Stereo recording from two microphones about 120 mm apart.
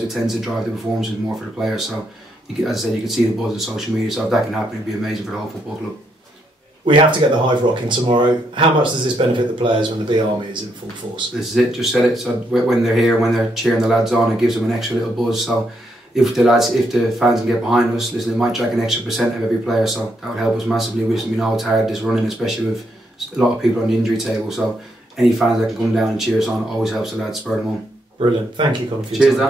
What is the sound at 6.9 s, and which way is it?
Speech, 40° right (ahead or behind).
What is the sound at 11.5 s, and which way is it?
Speech, 5° right (ahead or behind).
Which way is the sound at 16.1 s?
Centre (ahead or behind).